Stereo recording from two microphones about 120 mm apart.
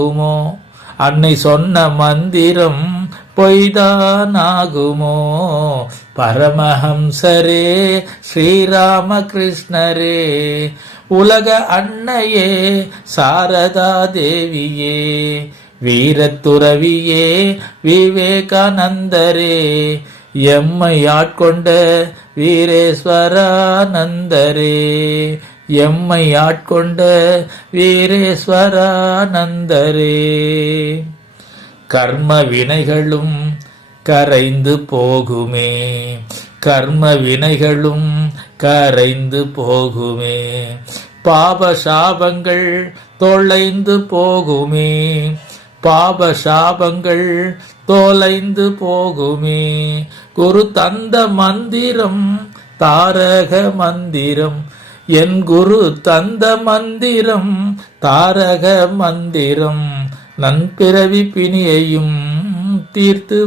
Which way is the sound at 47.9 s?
30° right (ahead or behind).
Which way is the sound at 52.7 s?
25° right (ahead or behind).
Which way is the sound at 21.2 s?
20° right (ahead or behind).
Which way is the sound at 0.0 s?
20° right (ahead or behind).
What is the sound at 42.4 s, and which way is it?
Speech, 30° right (ahead or behind).